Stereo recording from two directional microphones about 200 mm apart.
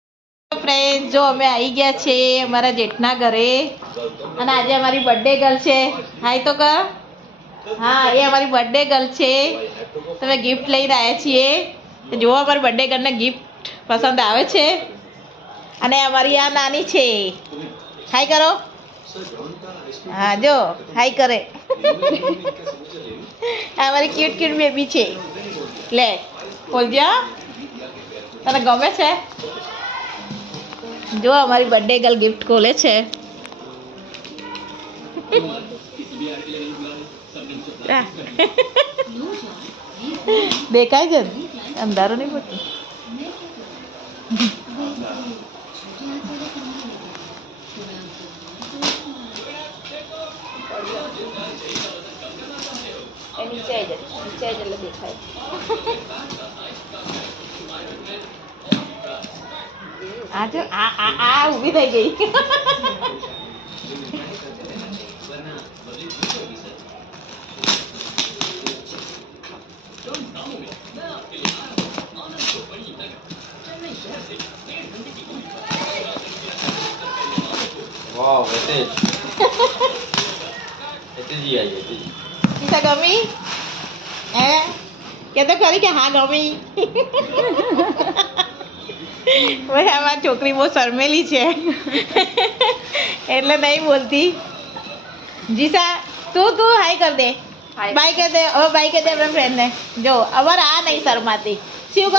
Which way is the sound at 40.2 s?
20° right (ahead or behind).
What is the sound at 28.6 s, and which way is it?
A woman's voice, centre (ahead or behind).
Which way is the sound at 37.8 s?
55° right (ahead or behind).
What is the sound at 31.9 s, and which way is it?
A woman's voice, 30° right (ahead or behind).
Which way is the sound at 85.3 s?
30° right (ahead or behind).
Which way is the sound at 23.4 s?
Centre (ahead or behind).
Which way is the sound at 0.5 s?
Centre (ahead or behind).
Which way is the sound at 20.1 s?
Centre (ahead or behind).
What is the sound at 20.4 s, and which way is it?
A woman's voice, centre (ahead or behind).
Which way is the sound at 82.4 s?
45° left (ahead or behind).